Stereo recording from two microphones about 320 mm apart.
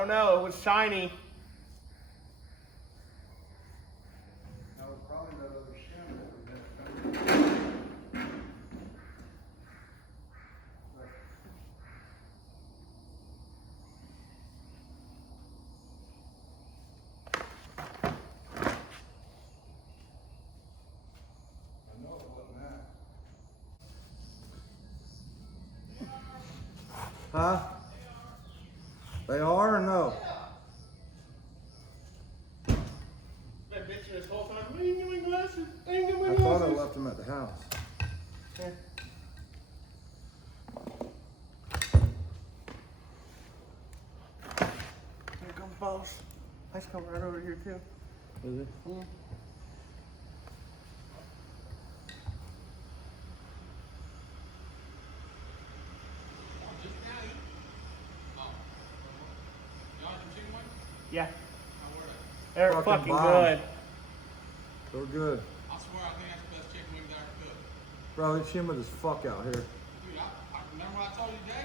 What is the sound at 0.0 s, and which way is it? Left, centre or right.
Speech, centre.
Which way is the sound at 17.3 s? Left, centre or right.
Centre.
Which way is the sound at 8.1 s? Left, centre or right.
Left.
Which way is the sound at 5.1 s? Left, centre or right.
Left.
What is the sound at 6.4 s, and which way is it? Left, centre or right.
Bird, left.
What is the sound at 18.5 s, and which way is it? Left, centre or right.
Cupboard open or close, centre.